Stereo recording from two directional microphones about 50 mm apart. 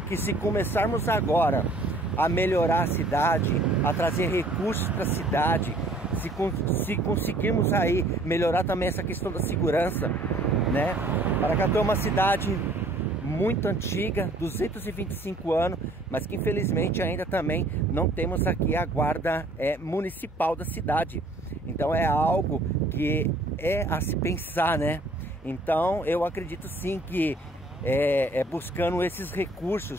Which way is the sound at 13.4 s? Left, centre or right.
Left.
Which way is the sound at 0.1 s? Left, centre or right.
Left.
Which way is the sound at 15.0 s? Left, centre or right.
Left.